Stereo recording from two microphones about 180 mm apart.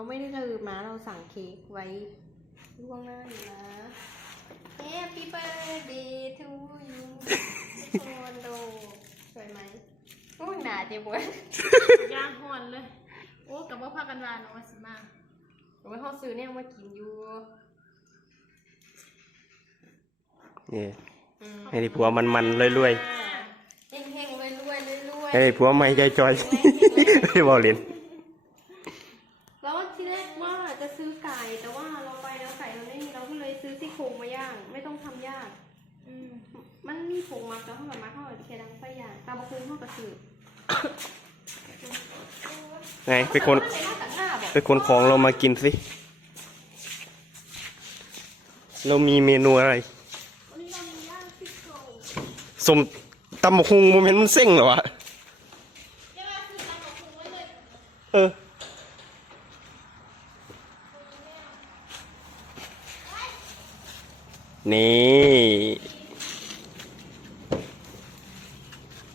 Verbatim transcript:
ไม่ได้ลืมนะเราสั่งเค้กไว้ล่วงหน้าอยู่นะ Happy birthday to you โอนโดสวยไหมโอ้หนาเจ็บปวดย่างหอนเลยโอ้กับว่าพากันวานเอาสิมาเอาไว้ห้องซื้อเนี่ยมากินอยู่นี่ให้ดิผัวมันมันรวยๆเฮงเฮงรวยรวยรวยให้ผัวไม่ใจจอยไม่บอกเล่นแล้วทีแรกว่าจะซื้อไก่แต่ว่าเราไปแล้วไก่เราไม่มีเราก็เลยซื้อซี่โครงมาย่างไม่ต้องทำยากมันมีผงมักแล้วข้าวมักข้าวแค่ดังไฟย่างตาบะคุงข้าวกระสือไงไปคนไปคนของเรามากินสิเรามีเมนูอะไรสมตำบะคุงโมเมนต์มันเส้งเหรอวะเออนี่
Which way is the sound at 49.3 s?
10° right (ahead or behind).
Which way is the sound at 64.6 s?
10° right (ahead or behind).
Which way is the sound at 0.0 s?
10° right (ahead or behind).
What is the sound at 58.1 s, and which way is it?
Speech, 35° right (ahead or behind).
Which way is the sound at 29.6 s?
30° right (ahead or behind).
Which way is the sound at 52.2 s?
5° right (ahead or behind).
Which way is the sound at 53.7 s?
30° right (ahead or behind).